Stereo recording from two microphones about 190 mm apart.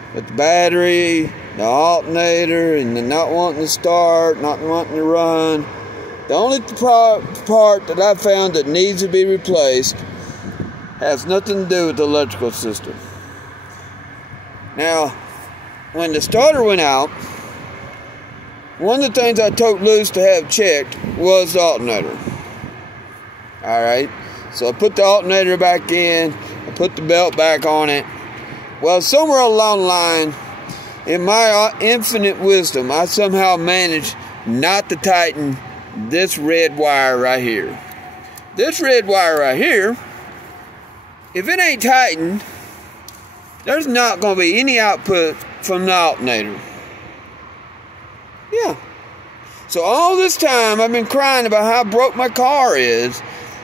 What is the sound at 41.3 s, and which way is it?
Speech, 5° left (ahead or behind).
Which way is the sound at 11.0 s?
5° left (ahead or behind).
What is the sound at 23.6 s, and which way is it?
Speech, 15° left (ahead or behind).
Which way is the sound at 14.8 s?
15° left (ahead or behind).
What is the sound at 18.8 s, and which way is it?
Speech, 10° left (ahead or behind).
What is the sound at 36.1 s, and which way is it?
Speech, 15° left (ahead or behind).